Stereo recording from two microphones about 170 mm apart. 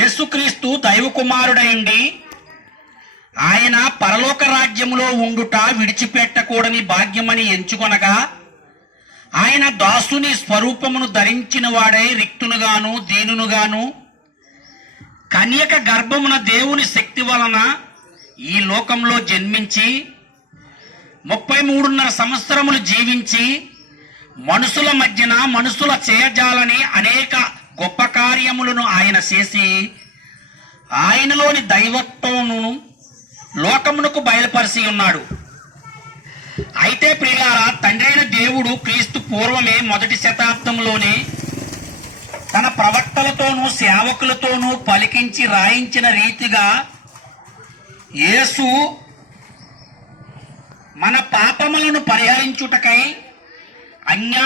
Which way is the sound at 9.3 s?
Centre (ahead or behind).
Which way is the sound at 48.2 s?
55° right (ahead or behind).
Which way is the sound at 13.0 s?
5° right (ahead or behind).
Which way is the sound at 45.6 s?
45° right (ahead or behind).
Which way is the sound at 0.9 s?
Centre (ahead or behind).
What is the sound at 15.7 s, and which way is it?
A man's voice, 25° right (ahead or behind).